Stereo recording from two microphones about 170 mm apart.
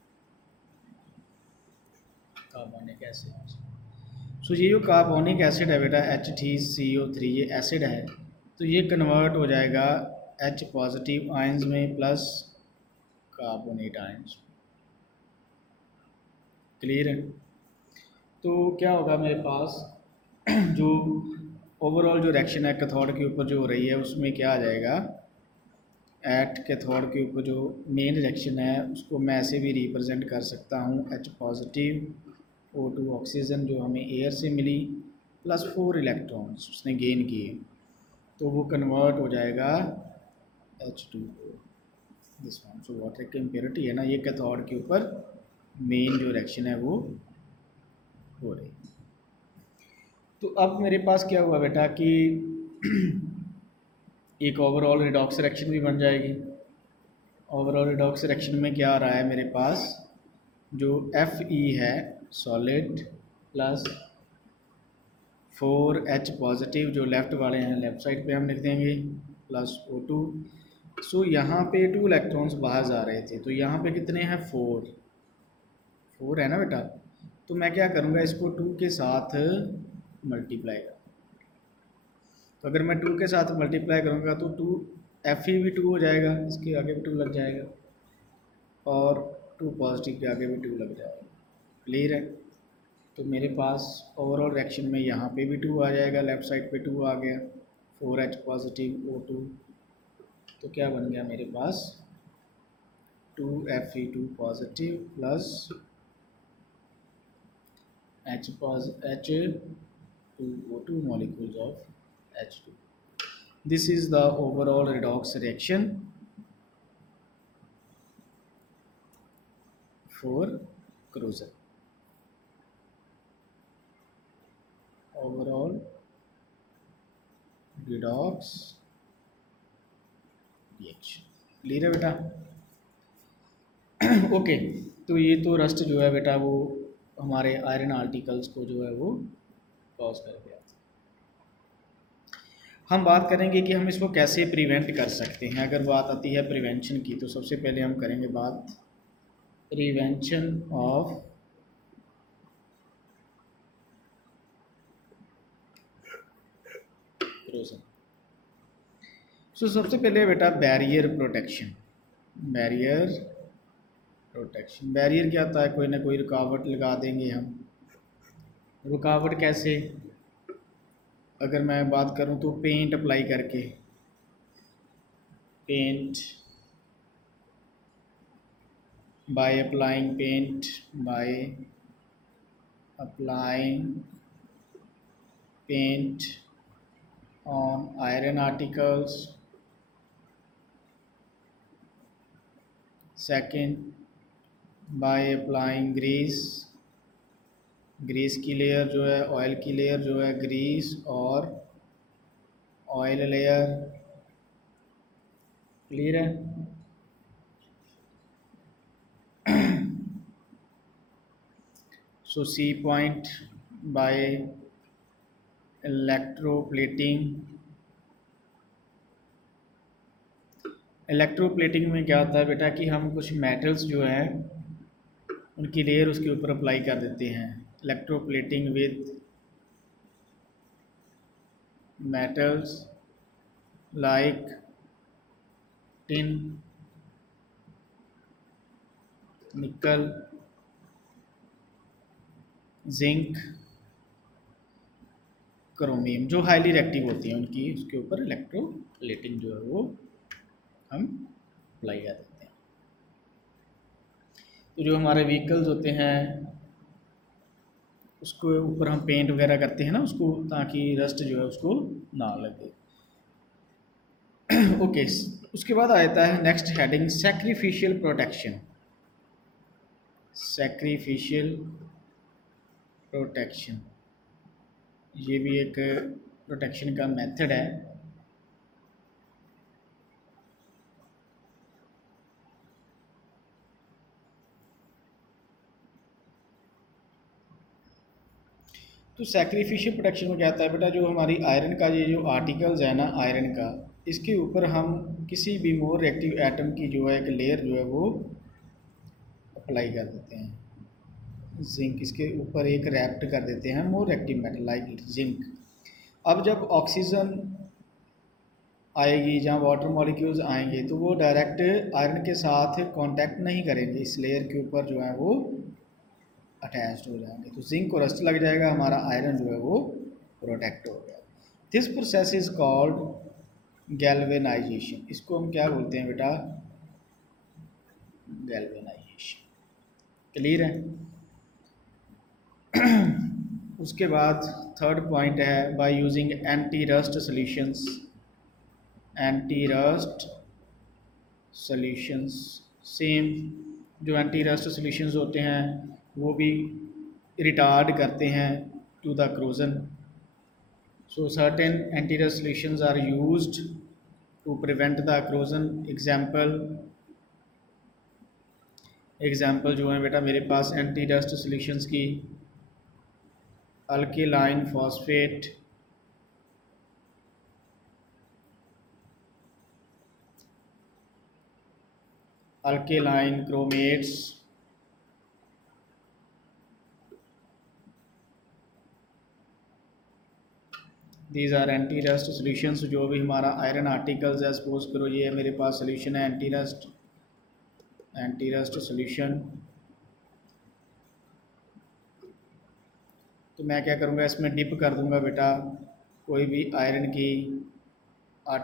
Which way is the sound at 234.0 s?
60° left (ahead or behind).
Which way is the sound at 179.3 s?
55° left (ahead or behind).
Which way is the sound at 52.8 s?
50° left (ahead or behind).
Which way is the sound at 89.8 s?
60° left (ahead or behind).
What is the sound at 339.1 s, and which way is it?
Speech, 55° left (ahead or behind).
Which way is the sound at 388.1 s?
55° left (ahead or behind).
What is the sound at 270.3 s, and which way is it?
Speech, 60° left (ahead or behind).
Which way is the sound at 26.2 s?
60° left (ahead or behind).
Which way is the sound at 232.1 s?
55° left (ahead or behind).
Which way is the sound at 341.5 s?
55° left (ahead or behind).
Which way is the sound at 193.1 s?
60° left (ahead or behind).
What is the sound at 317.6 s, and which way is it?
A man's voice, 50° left (ahead or behind).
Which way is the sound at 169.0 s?
55° left (ahead or behind).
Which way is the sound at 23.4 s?
60° left (ahead or behind).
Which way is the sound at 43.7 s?
60° left (ahead or behind).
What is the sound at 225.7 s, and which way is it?
Speech, 55° left (ahead or behind).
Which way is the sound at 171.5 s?
60° left (ahead or behind).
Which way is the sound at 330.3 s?
55° left (ahead or behind).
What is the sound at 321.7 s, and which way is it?
A man's voice, 50° left (ahead or behind).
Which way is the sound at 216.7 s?
60° left (ahead or behind).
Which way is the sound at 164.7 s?
60° left (ahead or behind).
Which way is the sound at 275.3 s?
60° left (ahead or behind).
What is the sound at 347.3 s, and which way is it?
Speech, 55° left (ahead or behind).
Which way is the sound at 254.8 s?
60° left (ahead or behind).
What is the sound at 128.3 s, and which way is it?
Speech, 60° left (ahead or behind).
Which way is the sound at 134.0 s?
55° left (ahead or behind).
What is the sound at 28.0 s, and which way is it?
Speech, 60° left (ahead or behind).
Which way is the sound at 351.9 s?
60° left (ahead or behind).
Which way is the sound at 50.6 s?
55° left (ahead or behind).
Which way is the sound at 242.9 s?
55° left (ahead or behind).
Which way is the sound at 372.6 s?
55° left (ahead or behind).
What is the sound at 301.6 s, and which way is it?
Speech, 50° left (ahead or behind).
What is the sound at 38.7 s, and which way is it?
Speech, 60° left (ahead or behind).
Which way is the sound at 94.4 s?
60° left (ahead or behind).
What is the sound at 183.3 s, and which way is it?
Speech, 55° left (ahead or behind).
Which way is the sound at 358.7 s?
55° left (ahead or behind).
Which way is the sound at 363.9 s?
60° left (ahead or behind).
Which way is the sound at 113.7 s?
60° left (ahead or behind).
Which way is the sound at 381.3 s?
60° left (ahead or behind).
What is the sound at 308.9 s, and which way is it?
A man's voice, 50° left (ahead or behind).